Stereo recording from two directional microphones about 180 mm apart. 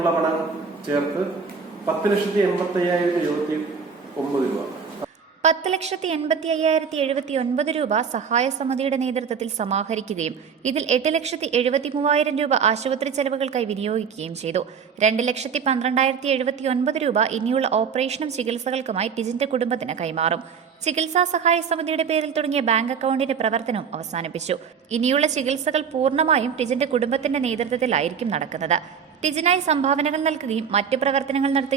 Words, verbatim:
പണം ചേർത്ത് പത്ത് ലക്ഷത്തി എൺപത്തി അയ്യായിരത്തി എഴുപത്തി ഒമ്പത് രൂപ പത്ത് ലക്ഷത്തി എൺപത്തി അയ്യായിരത്തി എഴുപത്തി ഒൻപത് രൂപ സഹായ സമിതിയുടെ നേതൃത്വത്തിൽ സമാഹരിക്കുകയും ഇതിൽ എട്ട് ലക്ഷത്തി എഴുപത്തി മൂവായിരം രൂപ ആശുപത്രി ചെലവുകൾക്കായി വിനിയോഗിക്കുകയും ചെയ്തു. രണ്ട് ലക്ഷത്തി പന്ത്രണ്ടായിരത്തി എഴുപത്തി ഒൻപത് രൂപ ഇനിയുള്ള ഓപ്പറേഷനും ചികിത്സകൾക്കുമായി ടിജിന്റെ കുടുംബത്തിന് കൈമാറും. ചികിത്സാ സഹായ സമിതിയുടെ പേരിൽ തുടങ്ങിയ ബാങ്ക് അക്കൗണ്ടിന്റെ പ്രവർത്തനവും അവസാനിപ്പിച്ചു. ഇനിയുള്ള ചികിത്സകൾ പൂർണ്ണമായും ടിജിന്റെ കുടുംബത്തിന്റെ നേതൃത്വത്തിലായിരിക്കും നടക്കുന്നത്. ടിജിനായി സംഭാവനകൾ നൽകുകയും മറ്റു പ്രവർത്തനങ്ങൾ നടത്തുകയും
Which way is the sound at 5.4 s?
40° right (ahead or behind).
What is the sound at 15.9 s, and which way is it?
A woman's voice, 40° right (ahead or behind).